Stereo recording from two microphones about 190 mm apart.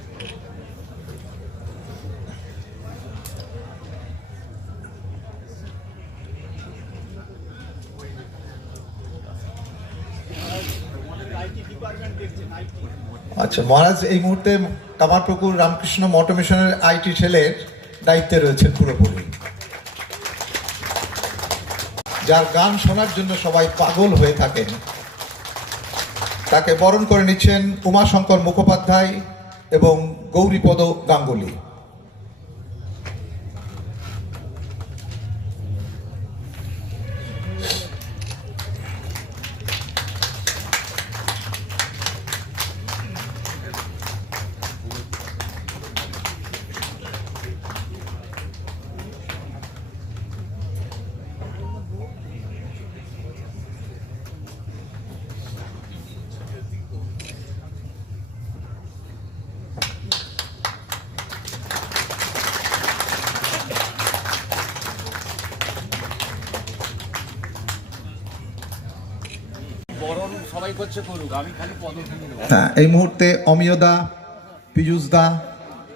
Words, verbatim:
আচ্ছা মহারাজ, এই মুহূর্তে কামারপুকুর রামকৃষ্ণ মঠ মিশনের আইটি সেলের দায়িত্বে রয়েছেন পুরোপুরি, যার গান শোনার জন্য সবাই পাগল হয়ে থাকেন। তাকে বরণ করে নিচ্ছেন উমাশঙ্কর মুখোপাধ্যায় এবং গৌরীপদ গাঙ্গুলি। এই মুহূর্তে অমিয়দা, পীযুষদা,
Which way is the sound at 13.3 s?
65° left (ahead or behind).